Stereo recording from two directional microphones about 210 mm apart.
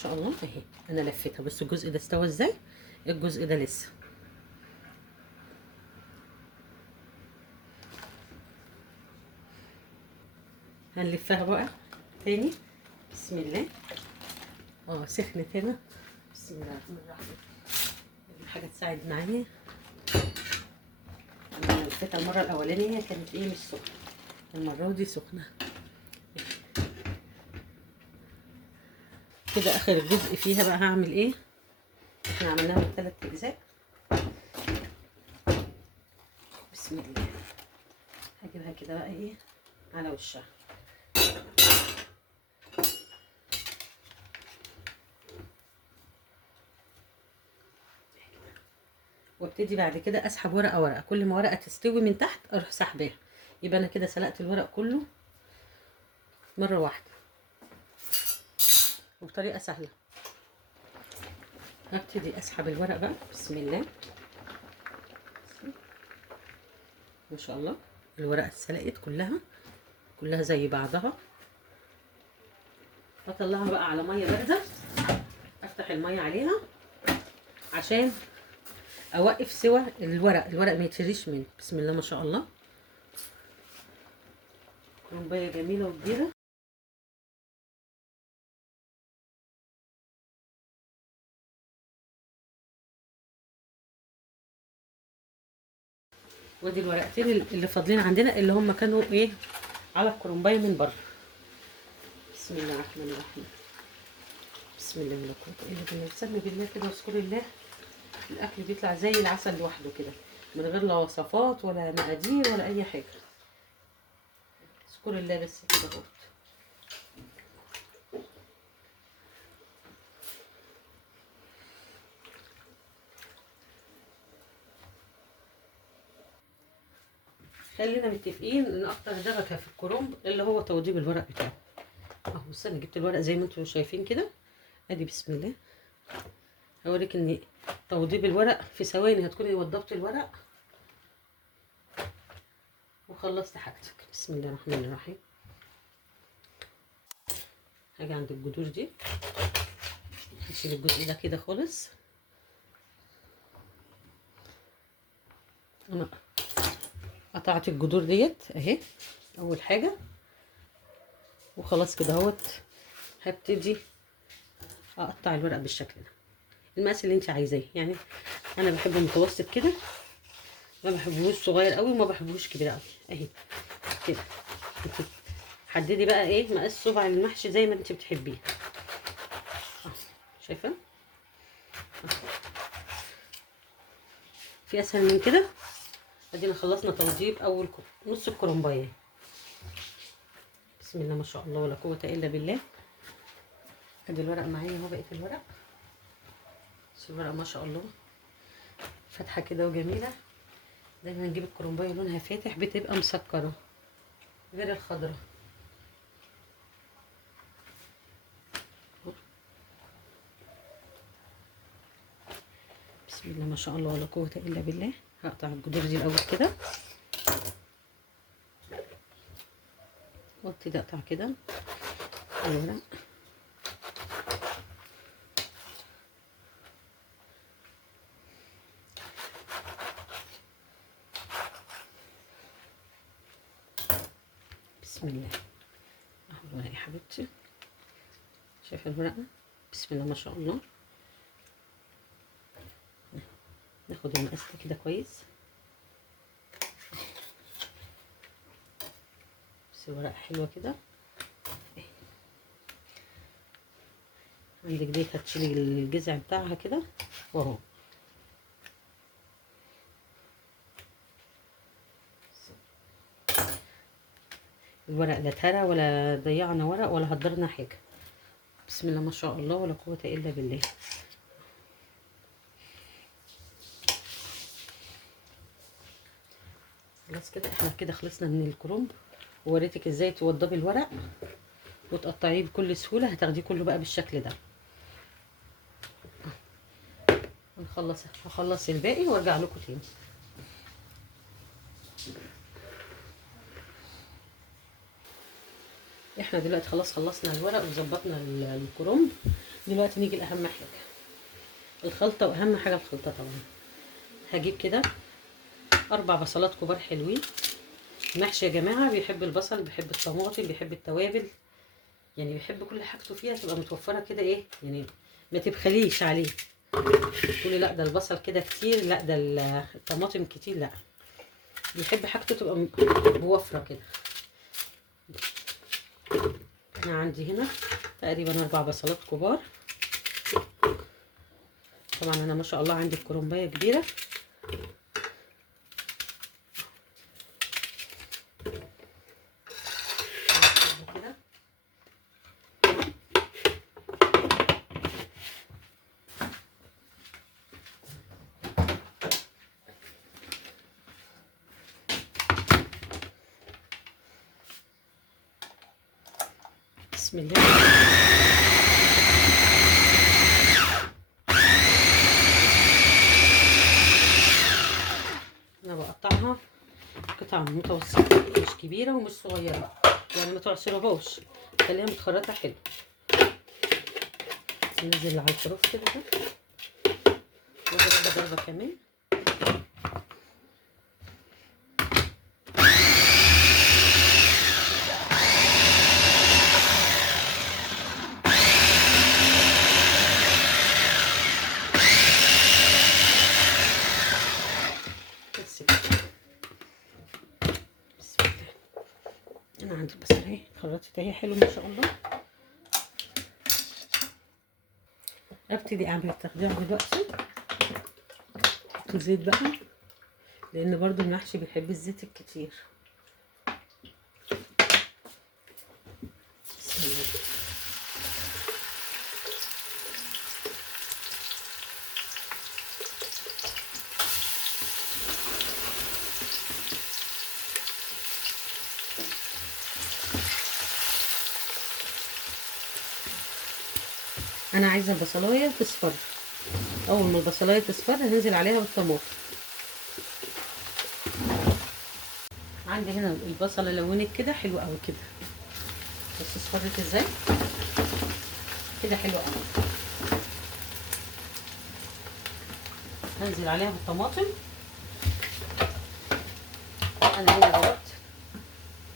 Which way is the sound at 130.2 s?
45° left (ahead or behind).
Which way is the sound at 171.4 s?
40° left (ahead or behind).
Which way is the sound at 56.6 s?
45° right (ahead or behind).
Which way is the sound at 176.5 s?
40° left (ahead or behind).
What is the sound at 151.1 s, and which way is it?
Speech, 50° left (ahead or behind).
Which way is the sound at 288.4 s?
45° left (ahead or behind).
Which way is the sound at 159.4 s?
50° left (ahead or behind).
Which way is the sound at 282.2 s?
45° left (ahead or behind).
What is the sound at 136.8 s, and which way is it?
Speech, 50° left (ahead or behind).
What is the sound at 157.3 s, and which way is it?
Speech, 40° left (ahead or behind).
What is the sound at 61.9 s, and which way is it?
Speech, 55° right (ahead or behind).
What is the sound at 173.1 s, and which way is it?
Speech, 45° left (ahead or behind).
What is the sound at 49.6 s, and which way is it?
Speech, 50° right (ahead or behind).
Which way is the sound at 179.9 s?
50° left (ahead or behind).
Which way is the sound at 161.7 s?
30° left (ahead or behind).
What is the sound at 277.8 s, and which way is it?
Speech, 45° left (ahead or behind).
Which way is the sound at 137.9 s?
45° left (ahead or behind).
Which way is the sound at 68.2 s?
55° right (ahead or behind).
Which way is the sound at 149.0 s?
10° left (ahead or behind).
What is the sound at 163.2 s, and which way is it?
Speech, 45° left (ahead or behind).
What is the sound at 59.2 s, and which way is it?
Speech, 15° right (ahead or behind).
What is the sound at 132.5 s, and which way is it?
Speech, 45° left (ahead or behind).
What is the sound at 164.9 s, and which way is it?
Speech, 30° left (ahead or behind).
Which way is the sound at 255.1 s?
45° left (ahead or behind).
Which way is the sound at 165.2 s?
50° left (ahead or behind).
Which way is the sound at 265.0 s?
45° left (ahead or behind).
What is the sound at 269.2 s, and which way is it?
Speech, 50° left (ahead or behind).